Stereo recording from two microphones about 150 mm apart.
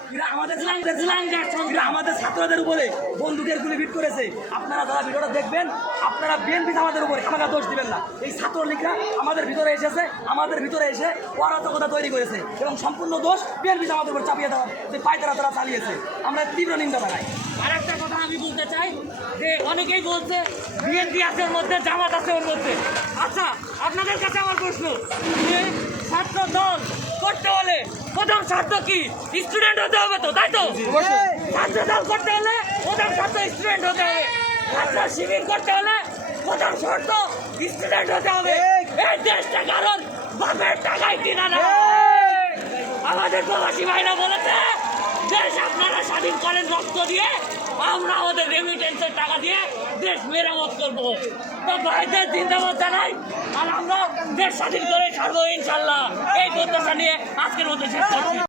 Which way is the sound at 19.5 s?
25° left (ahead or behind).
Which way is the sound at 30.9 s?
5° right (ahead or behind).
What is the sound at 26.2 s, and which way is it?
A man's voice, 15° left (ahead or behind).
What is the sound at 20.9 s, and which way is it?
A man's voice, 10° left (ahead or behind).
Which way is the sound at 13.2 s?
15° left (ahead or behind).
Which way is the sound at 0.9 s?
10° left (ahead or behind).